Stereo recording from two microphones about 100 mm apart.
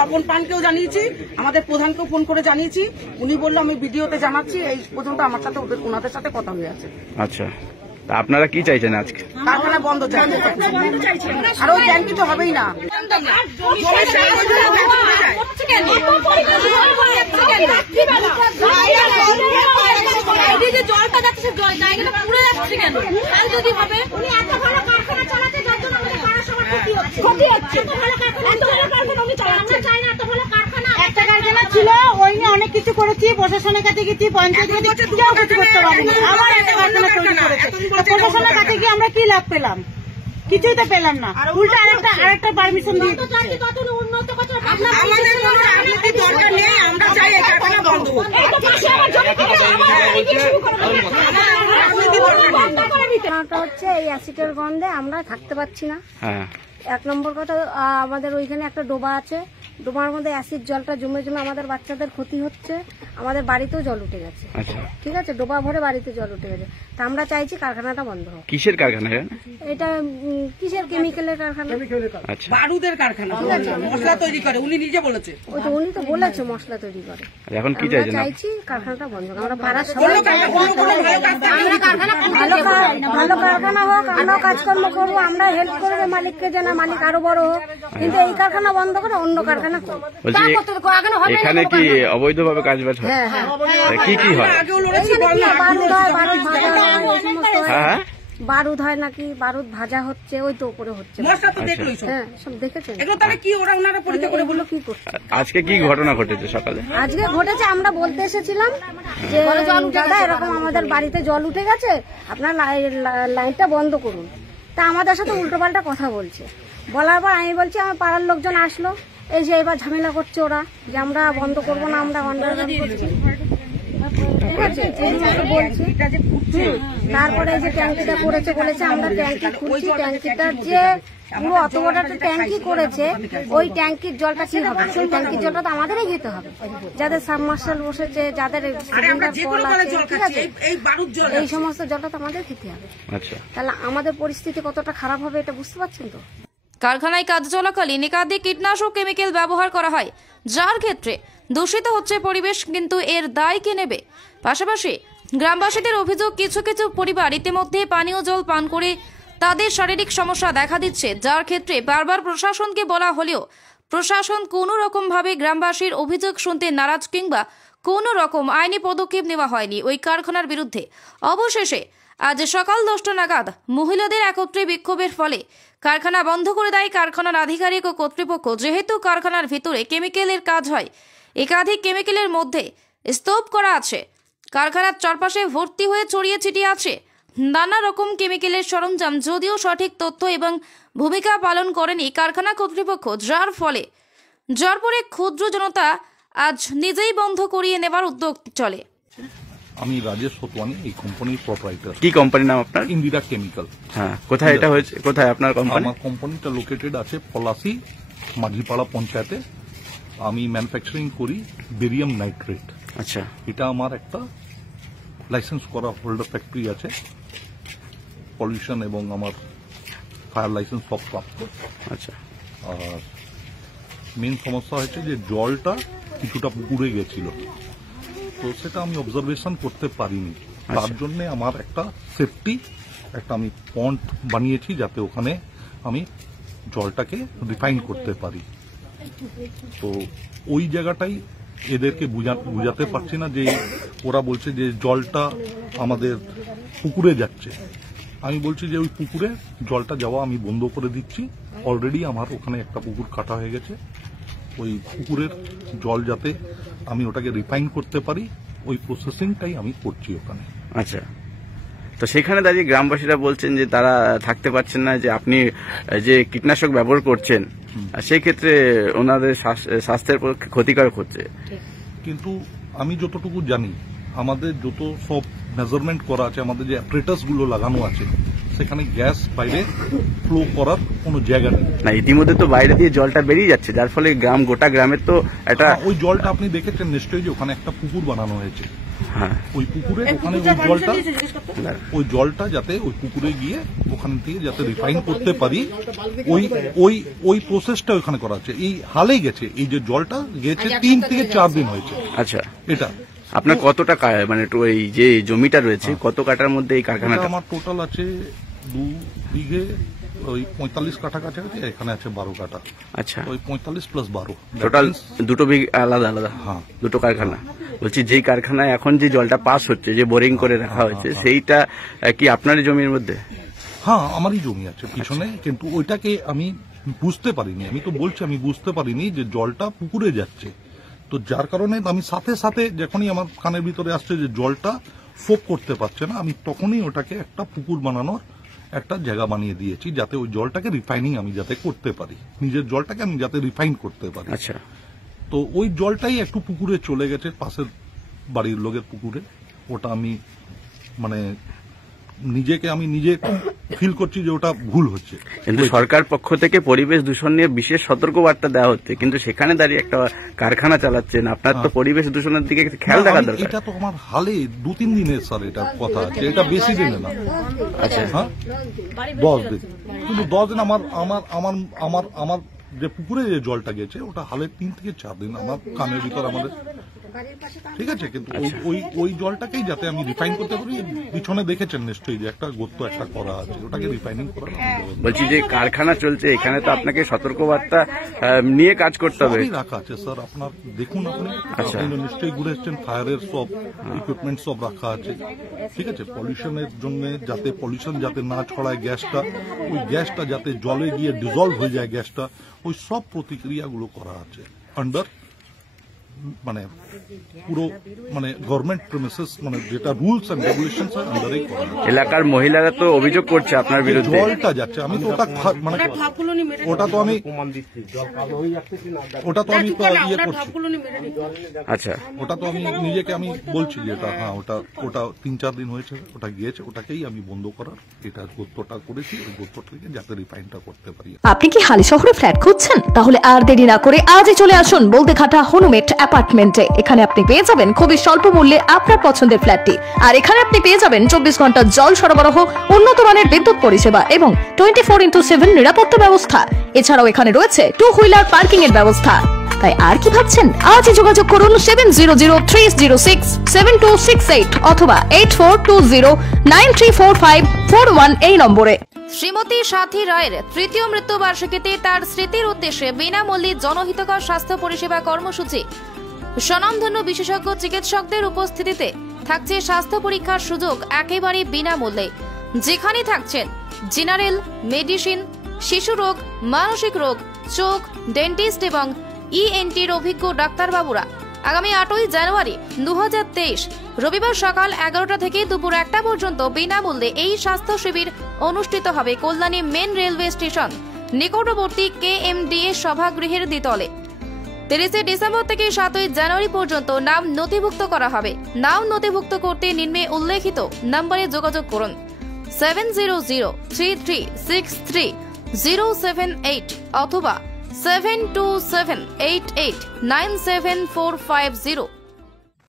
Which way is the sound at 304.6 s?
Centre (ahead or behind).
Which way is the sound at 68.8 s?
5° right (ahead or behind).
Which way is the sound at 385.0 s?
15° right (ahead or behind).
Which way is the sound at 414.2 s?
Centre (ahead or behind).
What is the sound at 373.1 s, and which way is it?
Speech, centre (ahead or behind).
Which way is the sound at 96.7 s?
80° left.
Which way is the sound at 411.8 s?
20° right (ahead or behind).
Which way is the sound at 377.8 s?
Centre (ahead or behind).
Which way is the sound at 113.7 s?
5° right (ahead or behind).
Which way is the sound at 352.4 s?
Centre (ahead or behind).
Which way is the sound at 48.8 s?
90° left.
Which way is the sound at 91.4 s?
Centre (ahead or behind).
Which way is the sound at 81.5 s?
Centre (ahead or behind).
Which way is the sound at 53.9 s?
35° right (ahead or behind).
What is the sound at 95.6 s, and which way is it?
Speech, 15° right (ahead or behind).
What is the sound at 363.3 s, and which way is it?
Speech, centre (ahead or behind).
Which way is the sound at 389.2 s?
Centre (ahead or behind).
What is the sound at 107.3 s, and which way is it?
A woman's voice, 5° right (ahead or behind).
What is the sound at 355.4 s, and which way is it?
Speech, 15° right (ahead or behind).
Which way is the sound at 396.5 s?
10° left (ahead or behind).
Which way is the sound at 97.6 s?
20° right (ahead or behind).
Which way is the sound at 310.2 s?
10° left (ahead or behind).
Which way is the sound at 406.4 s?
Centre (ahead or behind).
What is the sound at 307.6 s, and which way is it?
A man's voice, 5° left (ahead or behind).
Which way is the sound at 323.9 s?
Centre (ahead or behind).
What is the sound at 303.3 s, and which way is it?
Speech, 5° right (ahead or behind).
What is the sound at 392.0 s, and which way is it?
Speech, 5° left (ahead or behind).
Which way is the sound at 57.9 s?
20° right (ahead or behind).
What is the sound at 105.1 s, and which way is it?
Speech, 15° right (ahead or behind).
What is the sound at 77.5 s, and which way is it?
Speech, 15° right (ahead or behind).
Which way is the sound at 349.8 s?
Centre (ahead or behind).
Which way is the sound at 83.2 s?
20° right (ahead or behind).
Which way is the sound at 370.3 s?
Centre (ahead or behind).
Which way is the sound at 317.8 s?
15° right (ahead or behind).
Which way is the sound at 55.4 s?
Centre (ahead or behind).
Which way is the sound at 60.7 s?
15° right (ahead or behind).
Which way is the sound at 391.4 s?
20° right (ahead or behind).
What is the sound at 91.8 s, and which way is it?
Speech, 20° right (ahead or behind).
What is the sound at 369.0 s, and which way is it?
A man's voice, 10° left (ahead or behind).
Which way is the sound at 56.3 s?
15° right (ahead or behind).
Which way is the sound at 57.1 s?
5° right (ahead or behind).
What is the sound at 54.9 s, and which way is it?
Speech, 15° right (ahead or behind).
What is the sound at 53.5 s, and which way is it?
A woman's voice, 45° right (ahead or behind).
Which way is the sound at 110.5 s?
15° right (ahead or behind).